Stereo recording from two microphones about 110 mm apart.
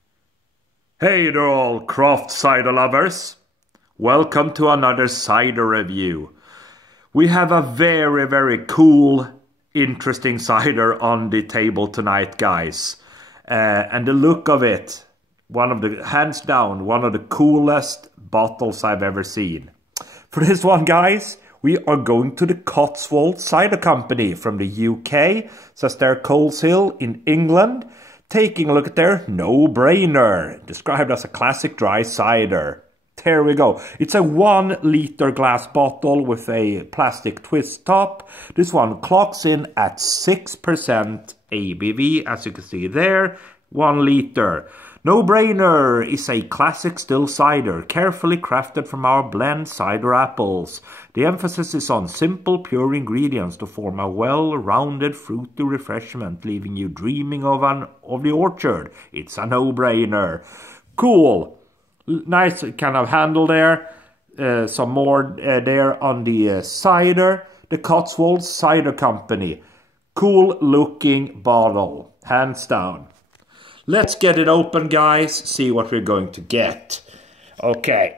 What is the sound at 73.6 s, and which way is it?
Speech, 50° right (ahead or behind).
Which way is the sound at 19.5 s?
30° right (ahead or behind).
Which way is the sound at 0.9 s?
35° right (ahead or behind).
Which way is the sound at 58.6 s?
25° right (ahead or behind).